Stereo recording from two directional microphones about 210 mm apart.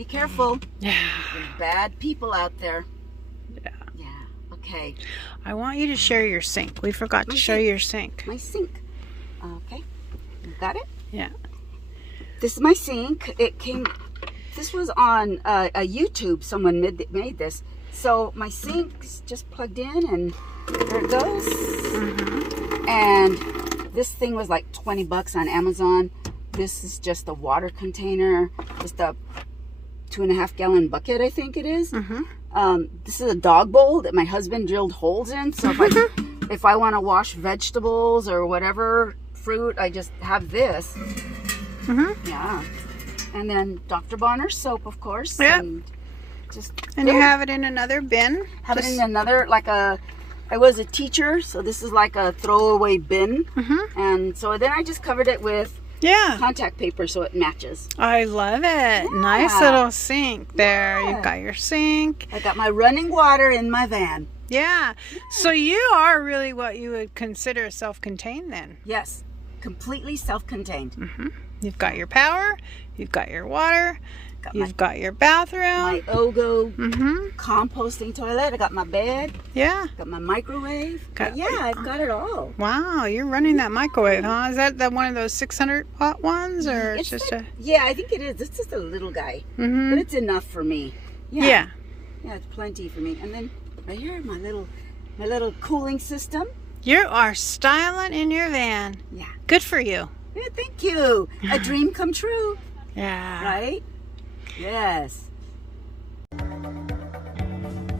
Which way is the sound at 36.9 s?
10° right (ahead or behind).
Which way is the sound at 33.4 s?
10° right (ahead or behind).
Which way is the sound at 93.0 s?
Centre (ahead or behind).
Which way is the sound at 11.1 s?
15° left (ahead or behind).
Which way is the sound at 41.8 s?
5° left (ahead or behind).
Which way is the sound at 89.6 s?
15° left (ahead or behind).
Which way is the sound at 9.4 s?
5° right (ahead or behind).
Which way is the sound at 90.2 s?
5° right (ahead or behind).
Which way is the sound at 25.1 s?
Centre (ahead or behind).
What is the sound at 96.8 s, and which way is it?
A woman's voice, centre (ahead or behind).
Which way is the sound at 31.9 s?
10° left (ahead or behind).